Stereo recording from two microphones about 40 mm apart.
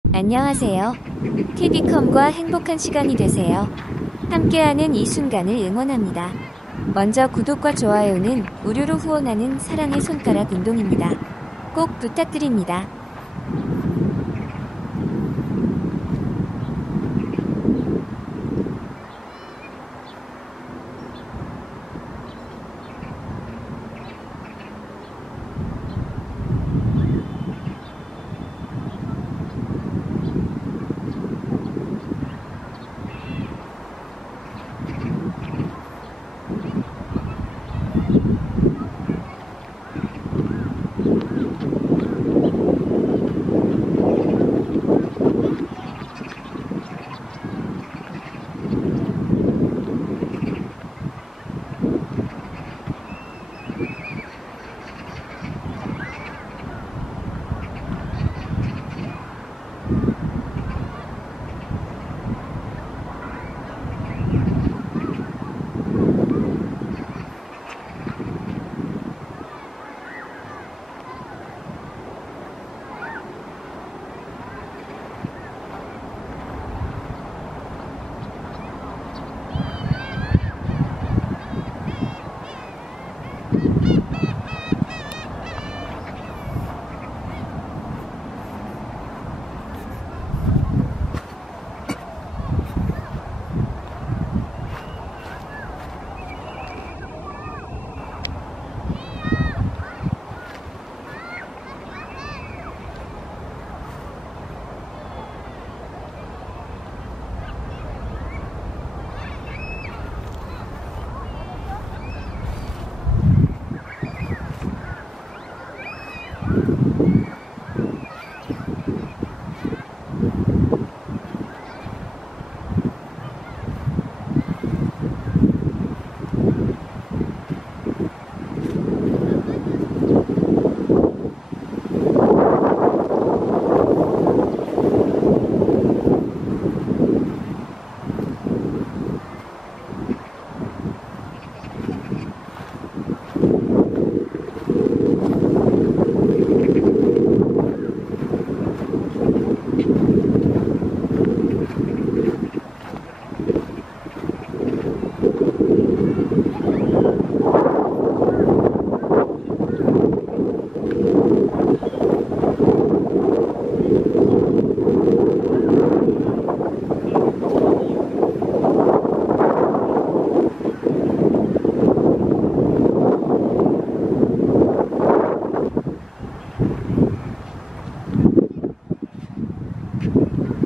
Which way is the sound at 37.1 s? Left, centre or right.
Centre.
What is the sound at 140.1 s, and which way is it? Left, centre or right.
Vehicle, centre.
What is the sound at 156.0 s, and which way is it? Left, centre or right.
Boat, centre.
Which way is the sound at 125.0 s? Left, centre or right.
Centre.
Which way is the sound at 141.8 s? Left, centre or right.
Centre.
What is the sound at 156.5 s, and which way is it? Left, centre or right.
Wind noise, centre.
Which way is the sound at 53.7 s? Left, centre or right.
Centre.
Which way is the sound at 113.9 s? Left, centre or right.
Centre.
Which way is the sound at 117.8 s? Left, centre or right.
Centre.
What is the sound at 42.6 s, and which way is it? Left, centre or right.
Vehicle, centre.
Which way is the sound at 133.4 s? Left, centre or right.
Centre.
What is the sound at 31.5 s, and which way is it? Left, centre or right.
Vehicle, centre.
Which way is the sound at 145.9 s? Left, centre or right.
Centre.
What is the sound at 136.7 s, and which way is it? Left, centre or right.
Wind, centre.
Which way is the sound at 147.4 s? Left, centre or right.
Centre.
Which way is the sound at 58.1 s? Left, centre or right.
Centre.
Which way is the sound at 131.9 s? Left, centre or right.
Centre.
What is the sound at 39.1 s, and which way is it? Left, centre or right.
Boat, centre.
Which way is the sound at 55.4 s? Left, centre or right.
Centre.